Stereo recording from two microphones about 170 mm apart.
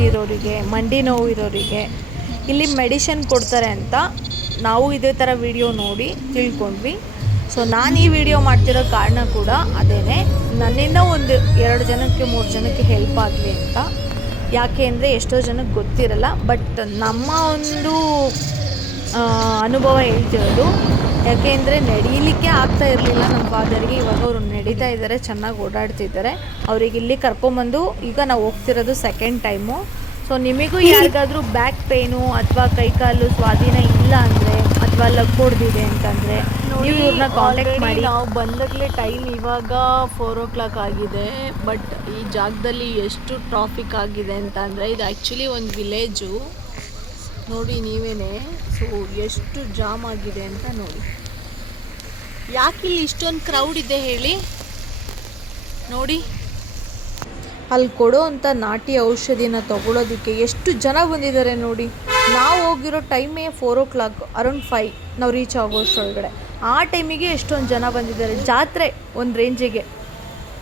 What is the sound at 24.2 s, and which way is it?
Speech, 20° right (ahead or behind).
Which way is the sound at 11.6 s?
20° right (ahead or behind).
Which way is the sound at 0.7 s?
15° right (ahead or behind).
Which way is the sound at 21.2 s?
15° right (ahead or behind).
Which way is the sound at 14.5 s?
15° right (ahead or behind).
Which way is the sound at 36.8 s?
10° right (ahead or behind).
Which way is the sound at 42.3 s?
30° right (ahead or behind).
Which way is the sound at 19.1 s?
10° right (ahead or behind).